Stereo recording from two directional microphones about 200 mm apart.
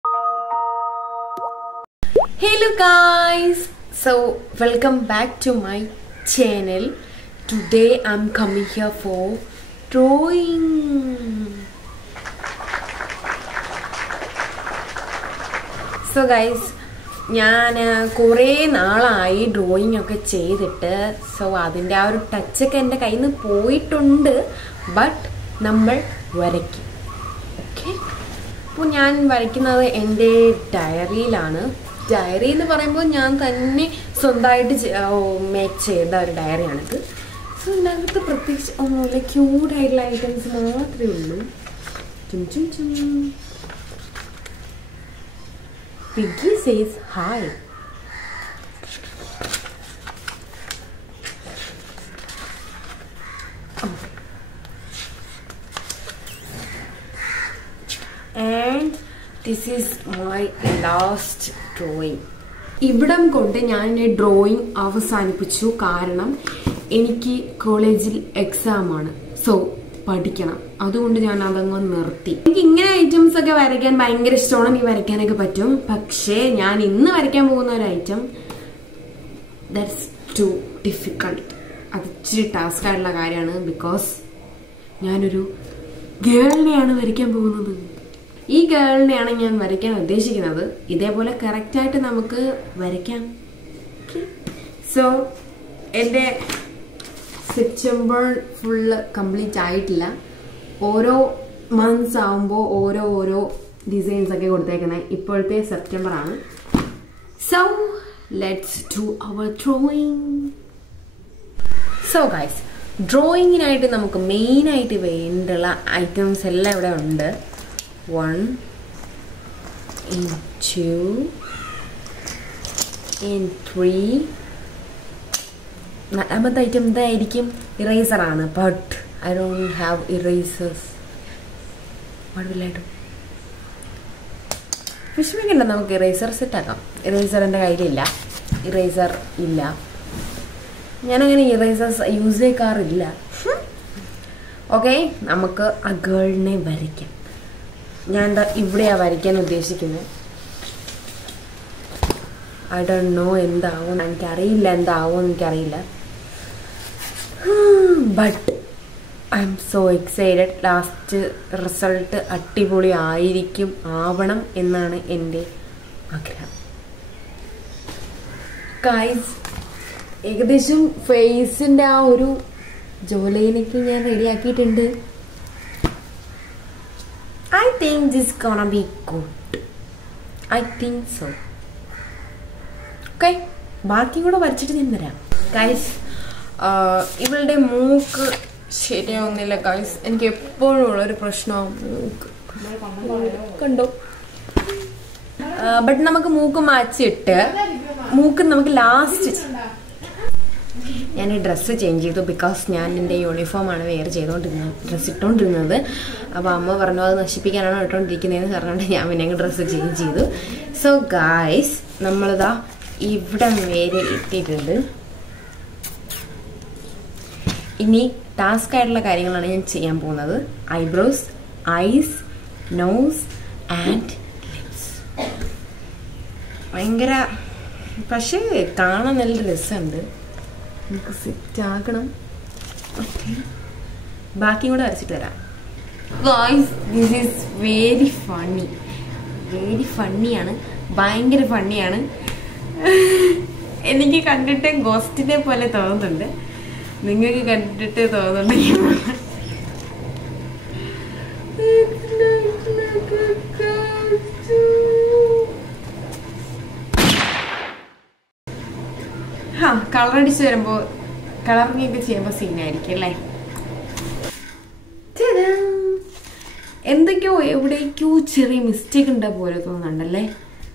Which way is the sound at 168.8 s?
5° left (ahead or behind).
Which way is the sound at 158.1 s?
5° left (ahead or behind).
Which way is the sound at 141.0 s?
5° left (ahead or behind).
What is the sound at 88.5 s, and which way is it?
A woman's voice, 5° left (ahead or behind).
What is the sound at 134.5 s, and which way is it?
Typing, 15° right (ahead or behind).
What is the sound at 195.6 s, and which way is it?
A woman's voice, 5° left (ahead or behind).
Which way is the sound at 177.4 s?
10° left (ahead or behind).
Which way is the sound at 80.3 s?
5° left (ahead or behind).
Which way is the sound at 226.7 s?
5° left (ahead or behind).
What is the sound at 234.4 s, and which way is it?
A woman's voice, 5° left (ahead or behind).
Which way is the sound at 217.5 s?
Centre (ahead or behind).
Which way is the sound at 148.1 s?
10° left (ahead or behind).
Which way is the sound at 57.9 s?
5° left (ahead or behind).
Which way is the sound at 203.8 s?
Centre (ahead or behind).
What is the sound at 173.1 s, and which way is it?
A woman's voice, 20° left (ahead or behind).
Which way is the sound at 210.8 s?
Centre (ahead or behind).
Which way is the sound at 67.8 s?
5° left (ahead or behind).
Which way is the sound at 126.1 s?
5° left (ahead or behind).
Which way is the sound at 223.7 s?
5° left (ahead or behind).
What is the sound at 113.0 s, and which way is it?
A woman's voice, 5° left (ahead or behind).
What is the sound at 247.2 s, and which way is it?
A woman's voice, centre (ahead or behind).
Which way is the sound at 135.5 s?
10° left (ahead or behind).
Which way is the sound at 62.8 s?
Centre (ahead or behind).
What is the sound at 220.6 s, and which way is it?
A woman's voice, 5° left (ahead or behind).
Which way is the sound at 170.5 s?
15° left (ahead or behind).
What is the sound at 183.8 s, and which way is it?
A woman's voice, 10° left (ahead or behind).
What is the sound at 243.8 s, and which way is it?
A woman's voice, 5° left (ahead or behind).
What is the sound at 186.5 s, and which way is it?
Speech, 5° left (ahead or behind).